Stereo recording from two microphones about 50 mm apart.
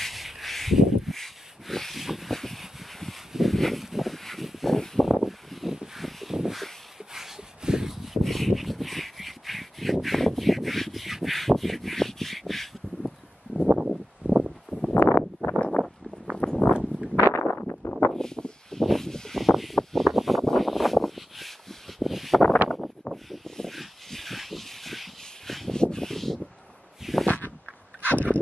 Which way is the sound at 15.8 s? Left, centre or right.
Centre.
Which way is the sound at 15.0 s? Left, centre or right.
Left.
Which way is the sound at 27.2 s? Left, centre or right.
Left.